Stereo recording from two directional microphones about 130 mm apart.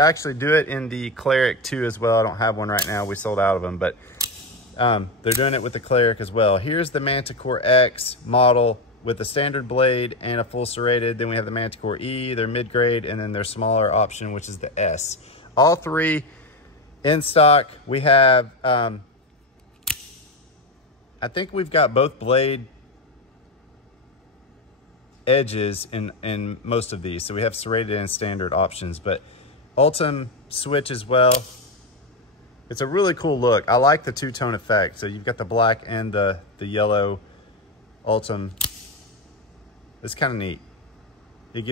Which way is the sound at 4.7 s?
45° left (ahead or behind).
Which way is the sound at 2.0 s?
25° left (ahead or behind).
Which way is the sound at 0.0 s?
25° left (ahead or behind).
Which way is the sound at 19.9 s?
5° left (ahead or behind).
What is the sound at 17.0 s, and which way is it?
Speech, 45° left (ahead or behind).